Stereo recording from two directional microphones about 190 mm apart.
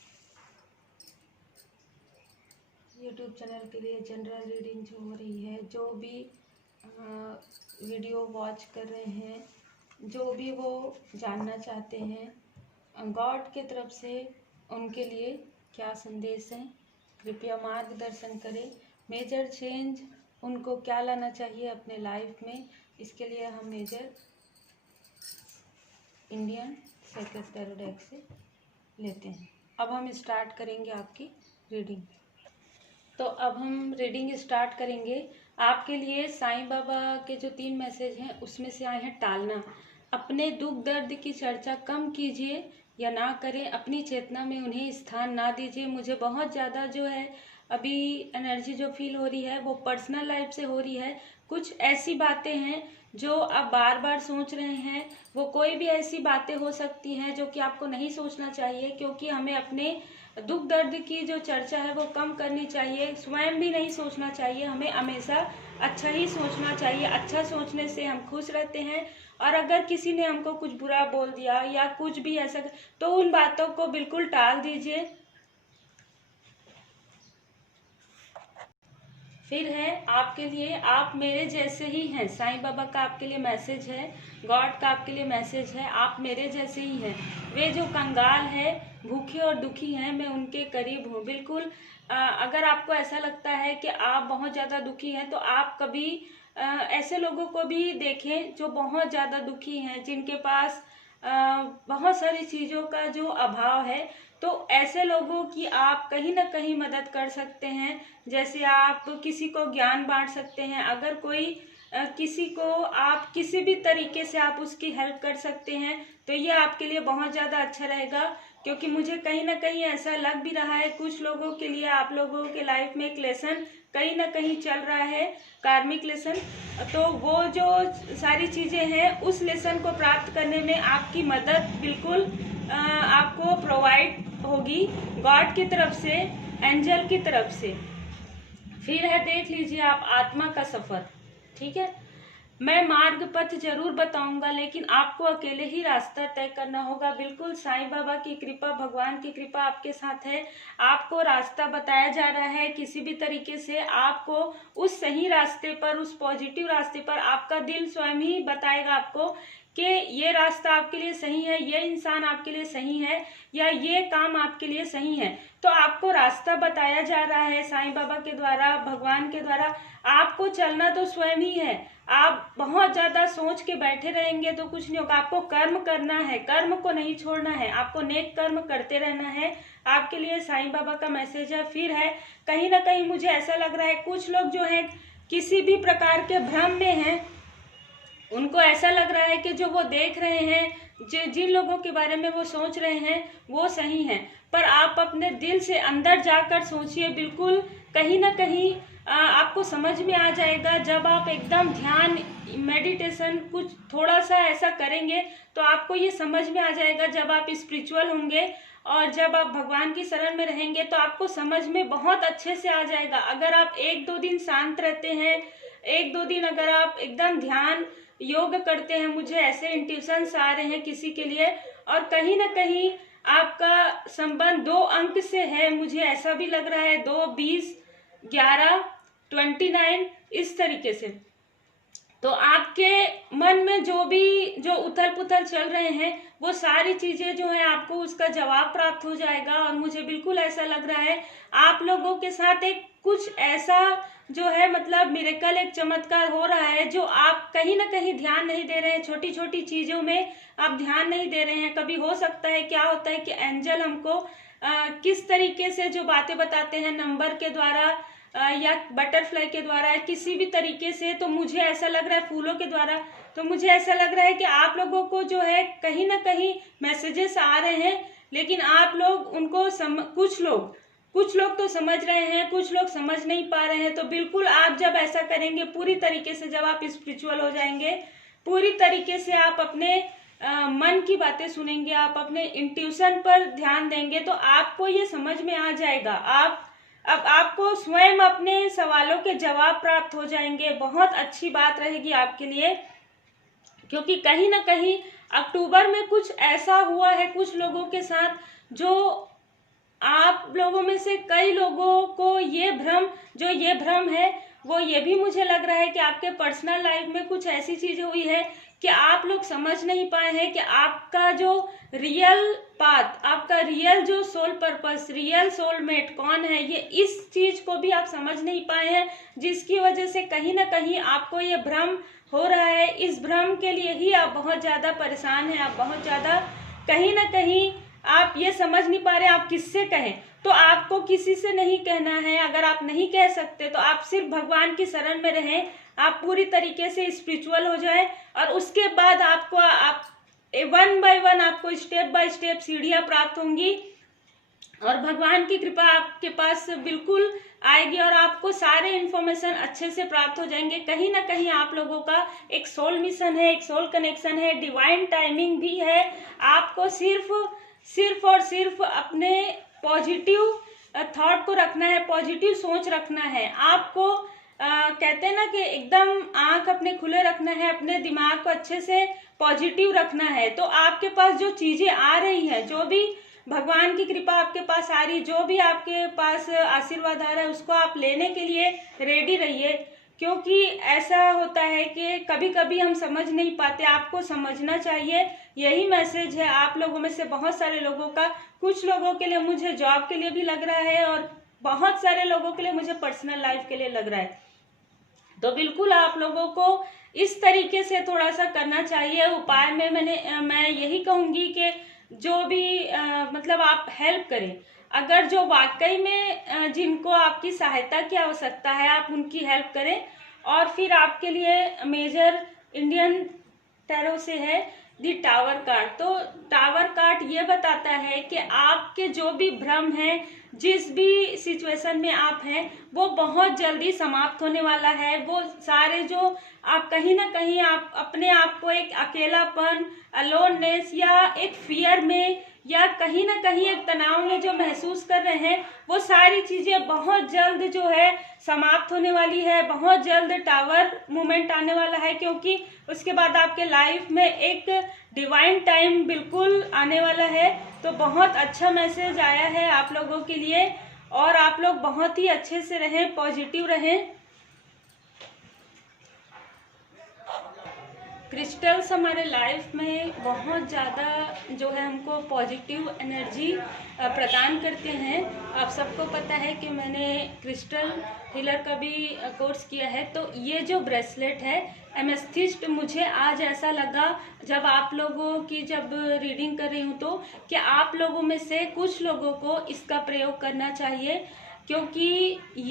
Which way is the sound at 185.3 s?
40° left (ahead or behind).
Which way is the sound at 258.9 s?
45° left (ahead or behind).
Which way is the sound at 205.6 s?
40° left (ahead or behind).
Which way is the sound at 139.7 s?
45° left (ahead or behind).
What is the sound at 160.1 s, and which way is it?
A woman's voice, 40° left (ahead or behind).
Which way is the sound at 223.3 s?
40° left (ahead or behind).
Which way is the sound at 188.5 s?
40° left (ahead or behind).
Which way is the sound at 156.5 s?
40° left (ahead or behind).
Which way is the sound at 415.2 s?
40° left (ahead or behind).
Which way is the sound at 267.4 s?
40° left (ahead or behind).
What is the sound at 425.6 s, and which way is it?
A woman's voice, 40° left (ahead or behind).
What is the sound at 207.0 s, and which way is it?
A woman's voice, 40° left (ahead or behind).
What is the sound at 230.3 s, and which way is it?
A woman's voice, 40° left (ahead or behind).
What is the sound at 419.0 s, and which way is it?
A woman's voice, 40° left (ahead or behind).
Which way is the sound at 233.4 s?
40° left (ahead or behind).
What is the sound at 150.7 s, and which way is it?
A woman's voice, 40° left (ahead or behind).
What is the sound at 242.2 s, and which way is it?
A woman's voice, 40° left (ahead or behind).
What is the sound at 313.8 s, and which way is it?
A woman's voice, 40° left (ahead or behind).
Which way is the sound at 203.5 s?
40° left (ahead or behind).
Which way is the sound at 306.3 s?
45° left (ahead or behind).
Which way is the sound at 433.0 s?
40° left (ahead or behind).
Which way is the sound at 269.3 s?
40° left (ahead or behind).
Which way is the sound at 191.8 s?
45° left (ahead or behind).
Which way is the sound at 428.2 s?
40° left (ahead or behind).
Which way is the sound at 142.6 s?
40° left (ahead or behind).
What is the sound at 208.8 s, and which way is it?
A woman's voice, 40° left (ahead or behind).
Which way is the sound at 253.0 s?
40° left (ahead or behind).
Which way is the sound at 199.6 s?
40° left (ahead or behind).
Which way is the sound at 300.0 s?
40° left (ahead or behind).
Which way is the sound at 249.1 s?
40° left (ahead or behind).